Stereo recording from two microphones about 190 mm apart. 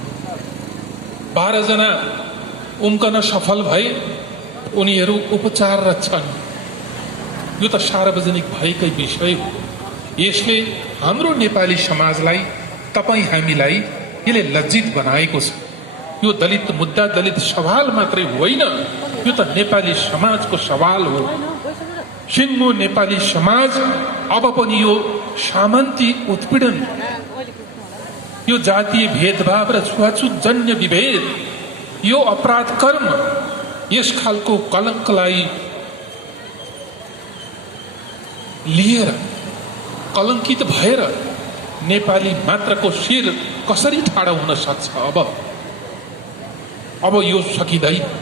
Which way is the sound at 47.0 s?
30° right (ahead or behind).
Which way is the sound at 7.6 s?
35° right (ahead or behind).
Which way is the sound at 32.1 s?
35° right (ahead or behind).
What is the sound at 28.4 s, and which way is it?
A man's voice, 35° right (ahead or behind).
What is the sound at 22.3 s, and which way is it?
A man's voice, 35° right (ahead or behind).